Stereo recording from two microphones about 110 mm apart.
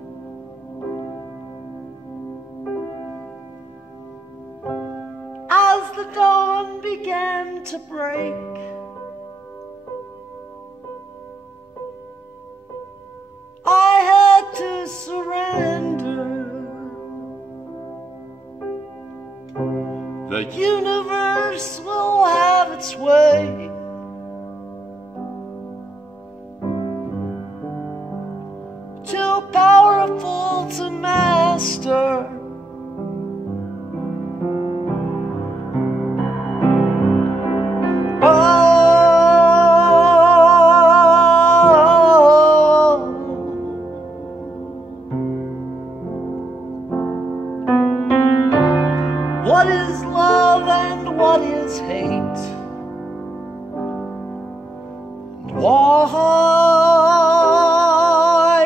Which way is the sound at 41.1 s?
5° left (ahead or behind).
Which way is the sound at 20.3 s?
5° left (ahead or behind).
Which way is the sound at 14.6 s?
5° left (ahead or behind).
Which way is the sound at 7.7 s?
5° left (ahead or behind).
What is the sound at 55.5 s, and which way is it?
Music, 5° left (ahead or behind).